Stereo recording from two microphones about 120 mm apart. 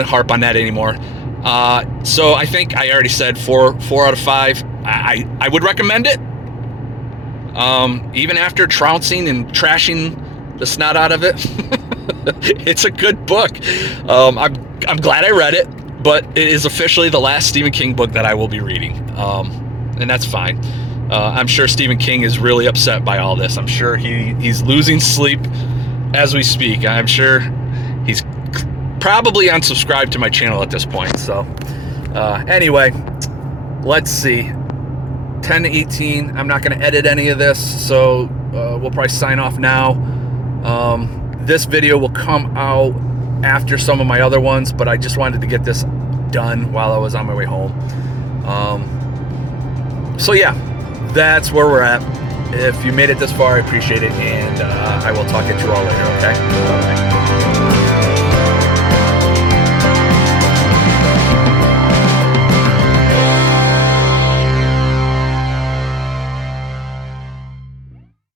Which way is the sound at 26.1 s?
65° right (ahead or behind).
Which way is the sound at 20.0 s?
65° right (ahead or behind).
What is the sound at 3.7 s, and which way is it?
Speech, 90° right.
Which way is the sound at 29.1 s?
60° right (ahead or behind).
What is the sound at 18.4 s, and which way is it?
Speech, 55° right (ahead or behind).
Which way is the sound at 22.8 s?
55° right (ahead or behind).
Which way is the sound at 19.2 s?
80° right.